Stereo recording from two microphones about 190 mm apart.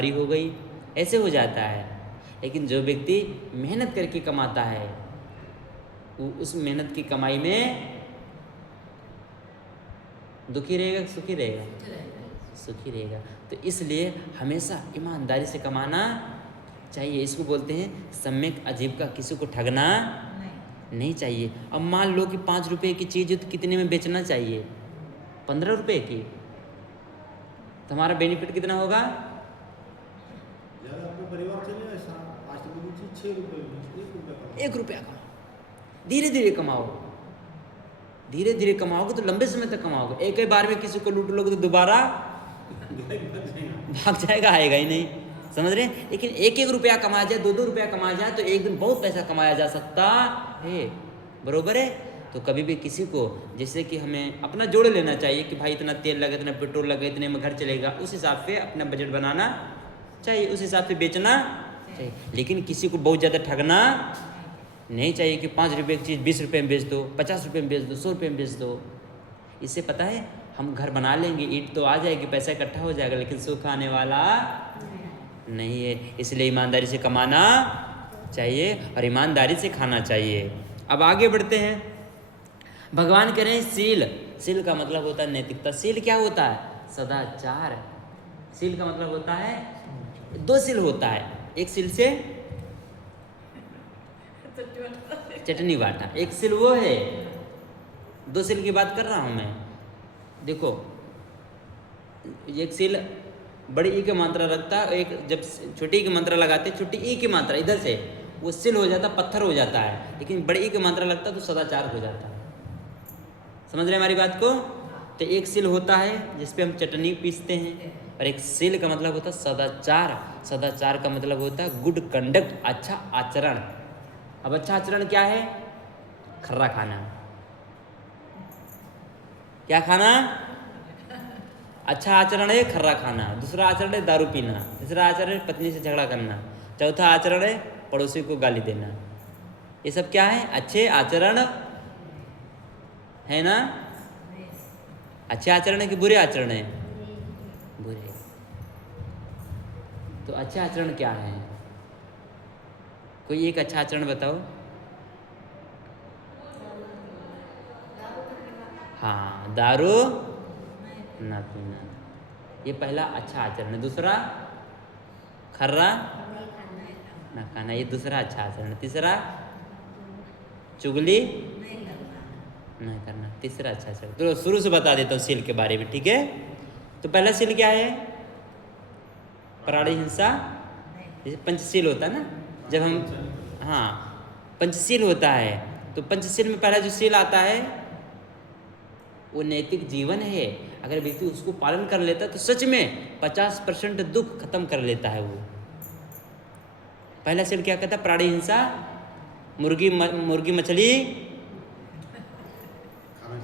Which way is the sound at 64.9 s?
50° right (ahead or behind).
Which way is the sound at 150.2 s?
55° right (ahead or behind).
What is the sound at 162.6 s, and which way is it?
Speech, 55° right (ahead or behind).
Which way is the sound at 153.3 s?
55° right (ahead or behind).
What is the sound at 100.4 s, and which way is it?
A man's voice, 60° right (ahead or behind).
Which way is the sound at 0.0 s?
60° right (ahead or behind).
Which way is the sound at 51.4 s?
60° right (ahead or behind).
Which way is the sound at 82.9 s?
70° right (ahead or behind).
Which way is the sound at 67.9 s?
60° right (ahead or behind).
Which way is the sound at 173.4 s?
55° right (ahead or behind).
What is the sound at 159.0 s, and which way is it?
Speech, 55° right (ahead or behind).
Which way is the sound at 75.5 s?
55° right (ahead or behind).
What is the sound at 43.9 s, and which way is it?
Speech, 50° right (ahead or behind).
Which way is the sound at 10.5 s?
60° right (ahead or behind).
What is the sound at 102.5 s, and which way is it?
A man's voice, 60° right (ahead or behind).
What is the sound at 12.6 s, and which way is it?
A woman's voice, 60° right (ahead or behind).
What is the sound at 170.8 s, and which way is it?
Speech, 55° right (ahead or behind).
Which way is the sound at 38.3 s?
60° right (ahead or behind).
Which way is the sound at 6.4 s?
60° right (ahead or behind).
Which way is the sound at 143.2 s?
55° right (ahead or behind).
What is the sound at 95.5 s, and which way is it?
A man's voice, 55° right (ahead or behind).